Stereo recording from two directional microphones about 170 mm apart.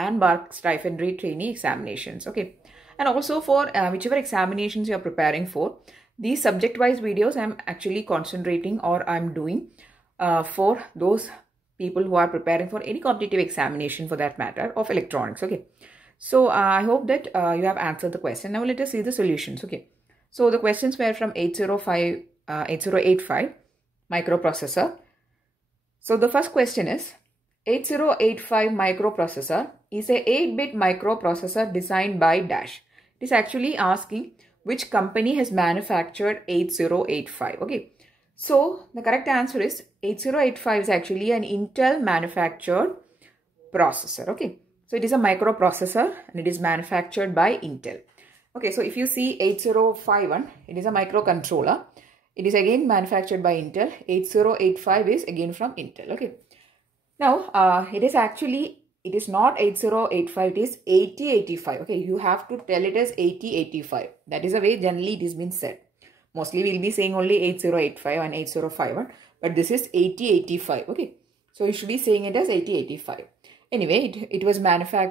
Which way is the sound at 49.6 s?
55° right (ahead or behind).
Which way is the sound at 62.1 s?
40° right (ahead or behind).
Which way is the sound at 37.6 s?
5° right (ahead or behind).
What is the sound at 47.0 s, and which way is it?
A woman's voice, 5° left (ahead or behind).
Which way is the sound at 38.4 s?
5° left (ahead or behind).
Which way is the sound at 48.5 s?
15° right (ahead or behind).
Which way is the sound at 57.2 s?
10° right (ahead or behind).